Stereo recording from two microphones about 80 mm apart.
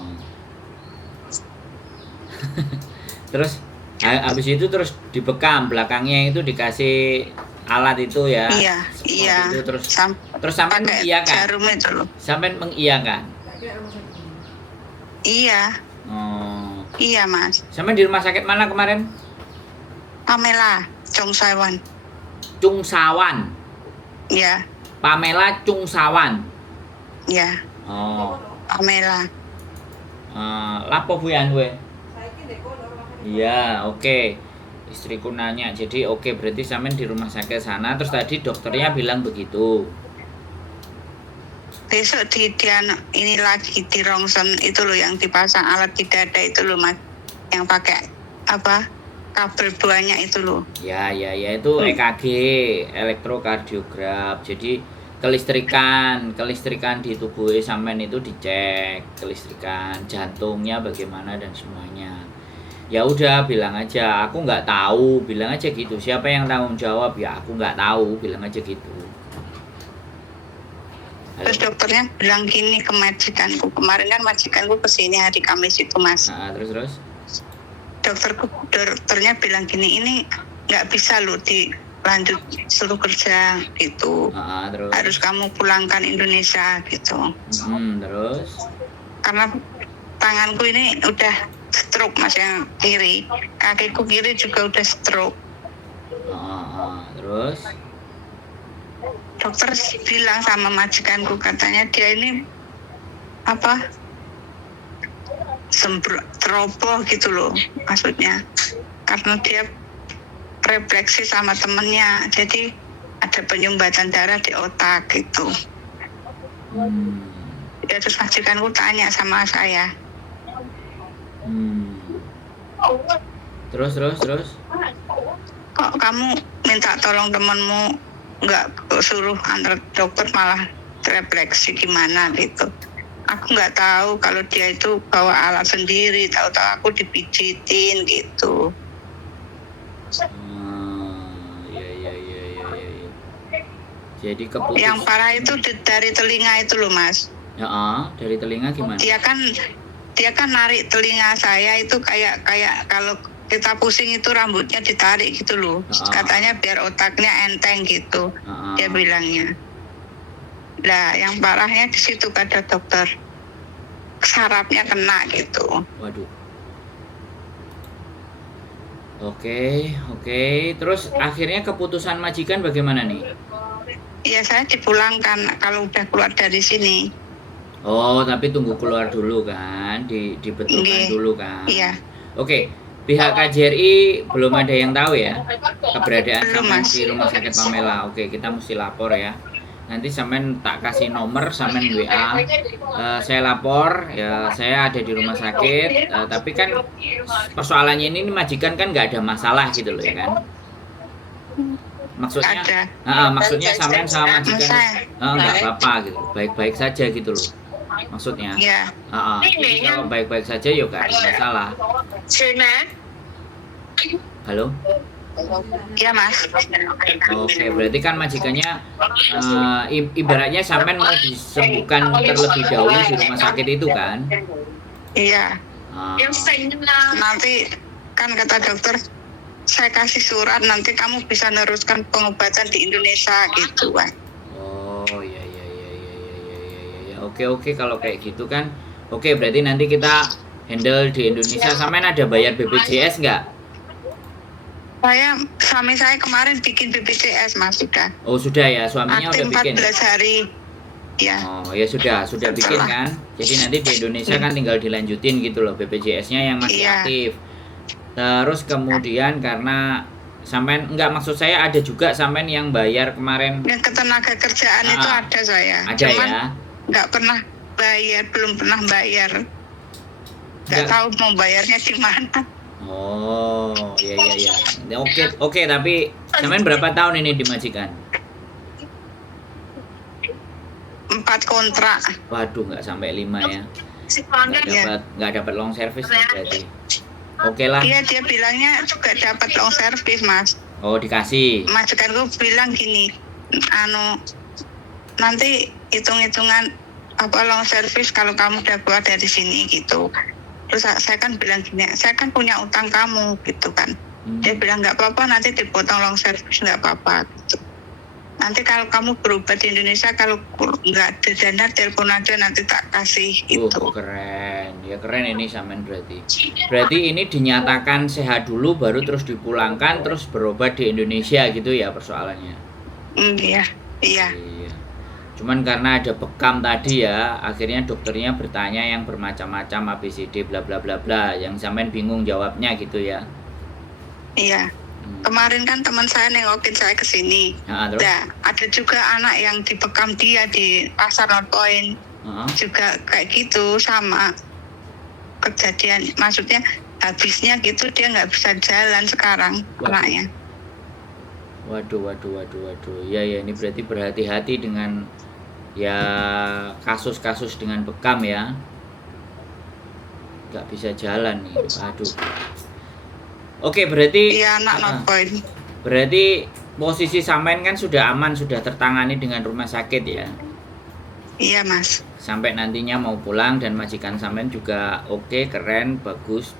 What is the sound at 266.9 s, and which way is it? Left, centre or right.
A woman's voice, left.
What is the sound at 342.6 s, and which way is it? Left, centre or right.
A woman's voice, left.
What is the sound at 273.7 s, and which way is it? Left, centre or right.
A woman's voice, left.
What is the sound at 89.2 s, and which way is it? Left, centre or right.
A woman's voice, left.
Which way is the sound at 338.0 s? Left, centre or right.
Left.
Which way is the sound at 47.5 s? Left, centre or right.
Left.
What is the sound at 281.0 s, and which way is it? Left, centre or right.
A woman's voice, left.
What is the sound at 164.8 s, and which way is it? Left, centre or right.
A woman's voice, left.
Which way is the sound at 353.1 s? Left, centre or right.
Centre.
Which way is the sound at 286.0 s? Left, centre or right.
Left.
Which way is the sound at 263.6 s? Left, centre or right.
Left.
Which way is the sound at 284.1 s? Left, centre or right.
Left.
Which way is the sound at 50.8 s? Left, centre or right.
Centre.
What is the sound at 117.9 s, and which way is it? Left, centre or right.
Speech, left.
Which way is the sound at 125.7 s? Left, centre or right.
Left.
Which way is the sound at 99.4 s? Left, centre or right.
Left.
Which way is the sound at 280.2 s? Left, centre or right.
Left.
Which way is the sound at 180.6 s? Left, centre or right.
Left.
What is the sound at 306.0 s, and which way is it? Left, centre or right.
A woman's voice, left.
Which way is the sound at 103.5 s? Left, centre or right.
Left.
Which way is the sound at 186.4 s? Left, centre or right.
Left.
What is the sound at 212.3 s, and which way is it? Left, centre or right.
A woman's voice, left.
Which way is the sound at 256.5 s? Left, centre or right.
Left.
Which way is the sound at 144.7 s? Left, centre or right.
Left.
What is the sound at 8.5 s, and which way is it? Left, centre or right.
A woman's voice, left.